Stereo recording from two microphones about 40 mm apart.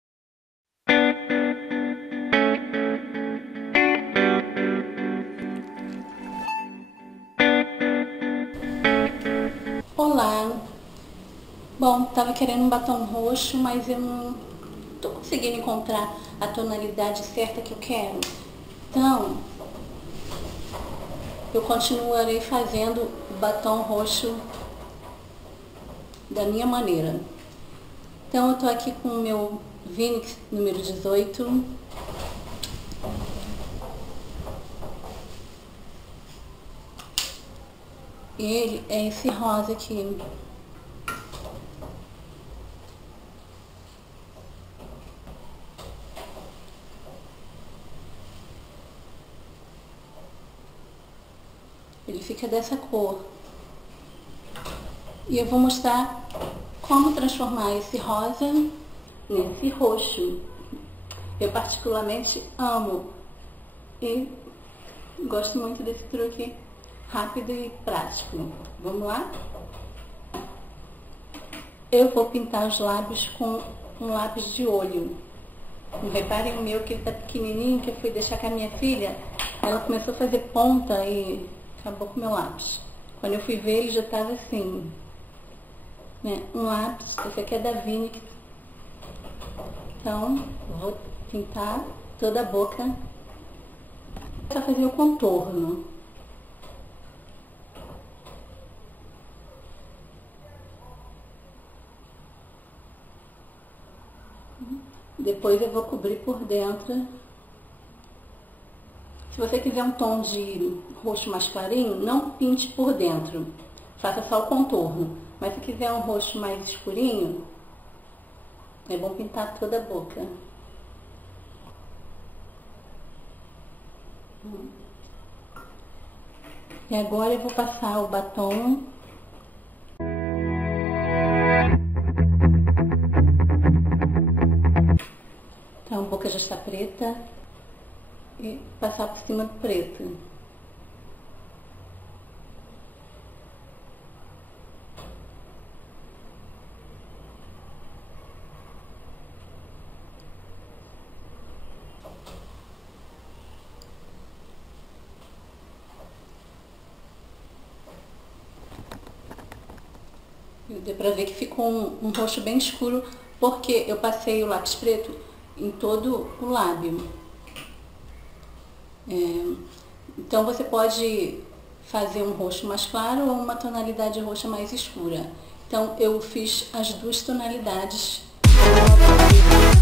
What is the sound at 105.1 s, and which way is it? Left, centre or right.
A woman's voice, left.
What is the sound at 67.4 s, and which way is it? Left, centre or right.
A woman's voice, left.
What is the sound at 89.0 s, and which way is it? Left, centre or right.
Vehicle, left.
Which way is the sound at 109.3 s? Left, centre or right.
Left.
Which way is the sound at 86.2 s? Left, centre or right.
Left.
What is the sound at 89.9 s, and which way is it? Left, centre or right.
Speech, left.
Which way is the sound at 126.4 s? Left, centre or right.
Left.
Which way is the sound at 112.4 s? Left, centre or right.
Left.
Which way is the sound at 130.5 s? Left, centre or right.
Centre.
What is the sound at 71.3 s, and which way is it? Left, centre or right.
A woman's voice, left.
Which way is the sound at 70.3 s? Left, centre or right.
Left.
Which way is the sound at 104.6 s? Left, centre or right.
Left.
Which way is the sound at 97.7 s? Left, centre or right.
Left.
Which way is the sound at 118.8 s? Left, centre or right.
Left.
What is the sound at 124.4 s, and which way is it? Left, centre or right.
Speech, left.